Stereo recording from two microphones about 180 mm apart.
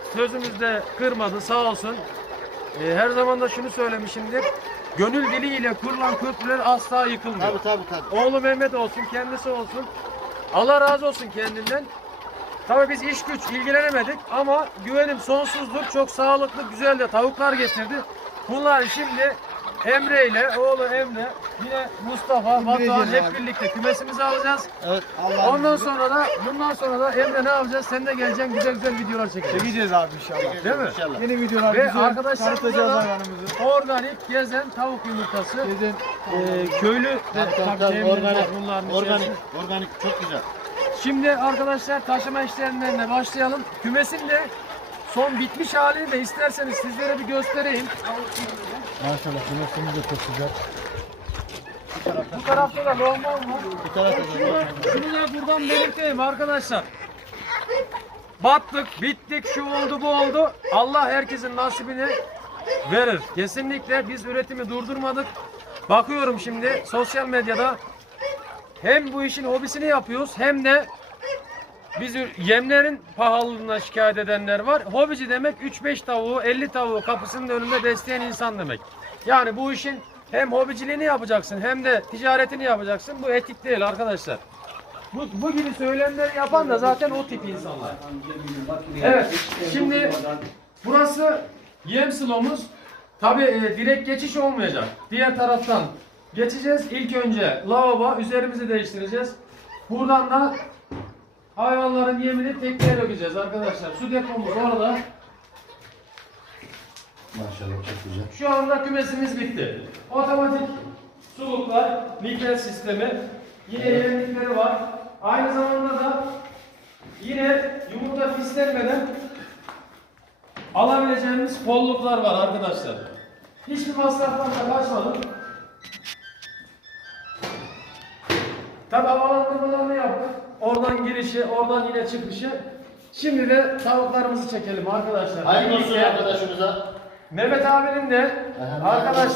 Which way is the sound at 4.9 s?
15° left (ahead or behind).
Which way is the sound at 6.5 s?
Centre (ahead or behind).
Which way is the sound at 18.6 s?
10° right (ahead or behind).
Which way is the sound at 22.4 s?
5° left (ahead or behind).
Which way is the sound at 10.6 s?
Centre (ahead or behind).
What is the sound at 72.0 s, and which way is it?
Speech, centre (ahead or behind).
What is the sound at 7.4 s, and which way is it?
Speech, 20° right (ahead or behind).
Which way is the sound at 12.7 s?
Centre (ahead or behind).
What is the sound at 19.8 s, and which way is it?
Speech, 5° left (ahead or behind).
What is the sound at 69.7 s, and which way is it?
Speech, centre (ahead or behind).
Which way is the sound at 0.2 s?
5° left (ahead or behind).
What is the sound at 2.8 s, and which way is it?
A man's voice, 5° left (ahead or behind).